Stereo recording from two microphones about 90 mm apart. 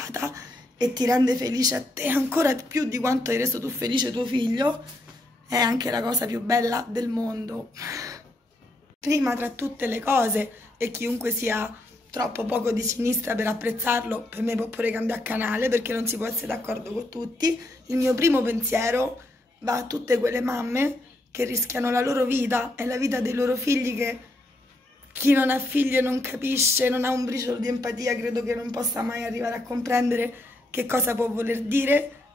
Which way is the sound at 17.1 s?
45° right (ahead or behind).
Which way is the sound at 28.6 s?
45° right (ahead or behind).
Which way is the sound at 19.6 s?
45° right (ahead or behind).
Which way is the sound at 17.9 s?
30° right (ahead or behind).